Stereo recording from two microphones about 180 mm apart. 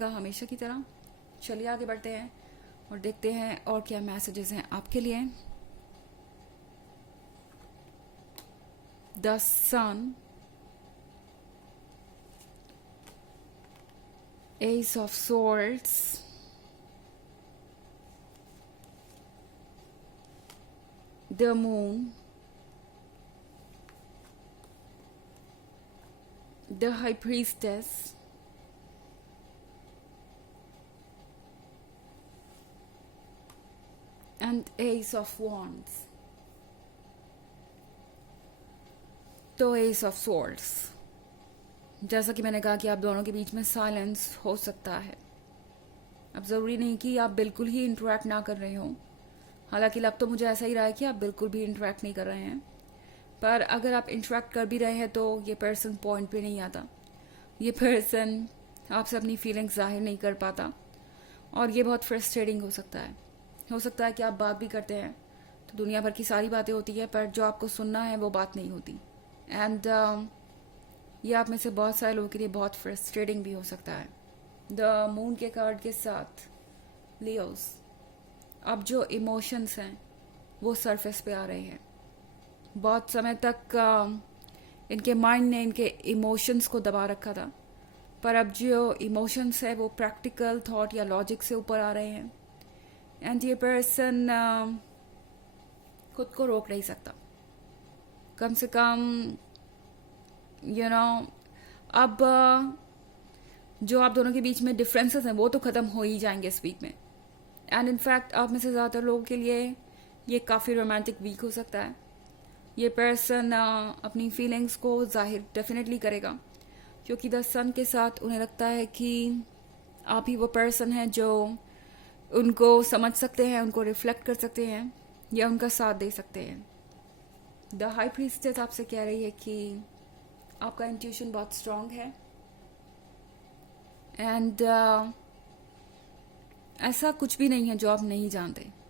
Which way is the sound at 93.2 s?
60° right (ahead or behind).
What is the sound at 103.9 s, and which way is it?
A woman's voice, 70° right (ahead or behind).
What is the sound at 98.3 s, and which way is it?
A woman's voice, 65° right (ahead or behind).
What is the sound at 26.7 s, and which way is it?
A woman's voice, 70° right (ahead or behind).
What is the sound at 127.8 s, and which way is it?
A woman's voice, 70° right (ahead or behind).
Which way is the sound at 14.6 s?
65° right (ahead or behind).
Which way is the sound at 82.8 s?
65° right (ahead or behind).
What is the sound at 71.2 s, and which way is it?
A woman's voice, 65° right (ahead or behind).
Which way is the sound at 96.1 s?
60° right (ahead or behind).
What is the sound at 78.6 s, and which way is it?
A woman's voice, 65° right (ahead or behind).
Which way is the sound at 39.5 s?
65° right (ahead or behind).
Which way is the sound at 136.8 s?
60° right (ahead or behind).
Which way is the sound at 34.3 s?
65° right (ahead or behind).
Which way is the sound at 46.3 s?
70° right (ahead or behind).